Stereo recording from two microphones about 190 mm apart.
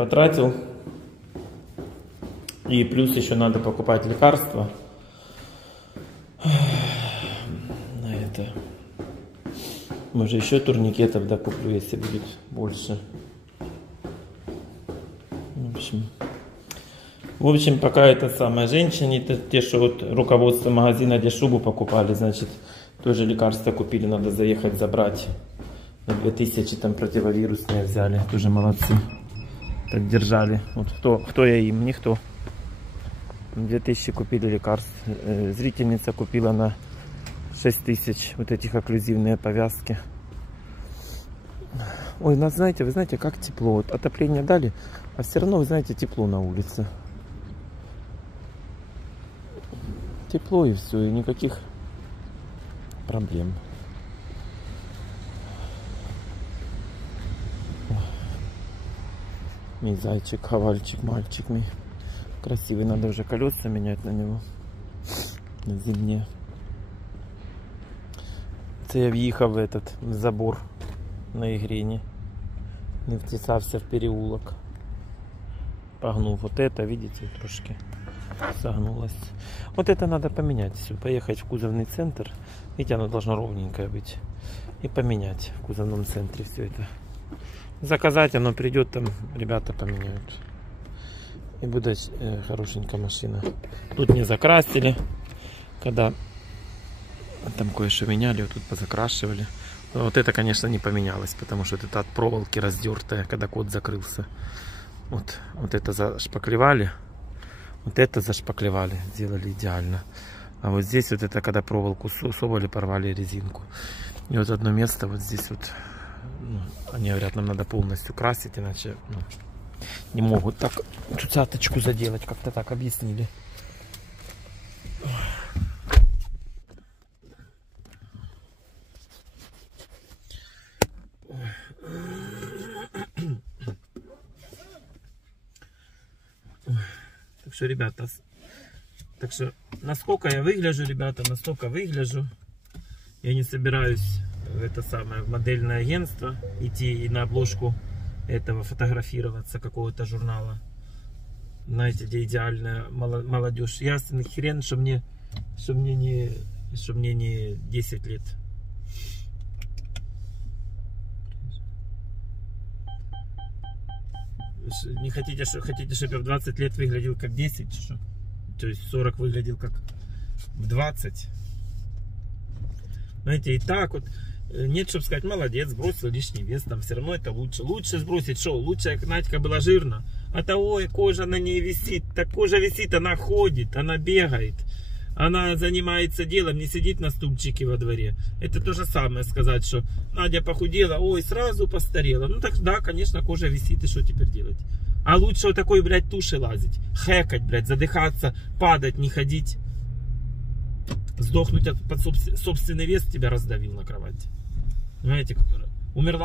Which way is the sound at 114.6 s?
20° right (ahead or behind).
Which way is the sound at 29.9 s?
5° left (ahead or behind).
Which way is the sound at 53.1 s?
25° left (ahead or behind).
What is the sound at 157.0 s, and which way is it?
Speech, 5° right (ahead or behind).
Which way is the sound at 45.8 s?
20° left (ahead or behind).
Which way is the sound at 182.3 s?
10° right (ahead or behind).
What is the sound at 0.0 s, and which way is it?
Speech, 30° left (ahead or behind).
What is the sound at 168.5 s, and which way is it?
Speech, centre (ahead or behind).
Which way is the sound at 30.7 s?
25° left (ahead or behind).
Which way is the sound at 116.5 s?
30° right (ahead or behind).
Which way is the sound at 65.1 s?
15° left (ahead or behind).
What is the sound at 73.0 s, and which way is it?
Speech, 25° left (ahead or behind).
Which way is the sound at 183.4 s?
Centre (ahead or behind).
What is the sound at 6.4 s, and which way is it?
Gasp, 35° left (ahead or behind).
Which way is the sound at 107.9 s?
20° right (ahead or behind).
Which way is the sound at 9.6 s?
35° left (ahead or behind).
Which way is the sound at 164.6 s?
5° right (ahead or behind).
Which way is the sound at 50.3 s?
25° left (ahead or behind).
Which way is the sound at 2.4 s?
30° left (ahead or behind).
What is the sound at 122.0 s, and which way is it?
Speech, 10° right (ahead or behind).